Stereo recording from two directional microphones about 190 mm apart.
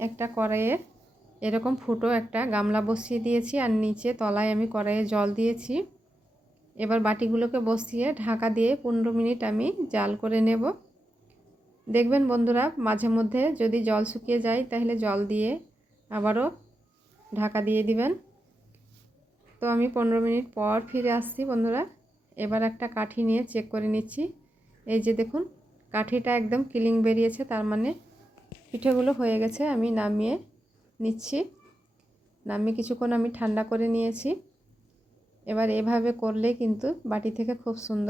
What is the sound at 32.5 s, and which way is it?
Speech, 10° right (ahead or behind).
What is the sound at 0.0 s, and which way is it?
A woman's voice, 10° right (ahead or behind).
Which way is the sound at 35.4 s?
10° right (ahead or behind).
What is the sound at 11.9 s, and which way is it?
A woman's voice, 10° right (ahead or behind).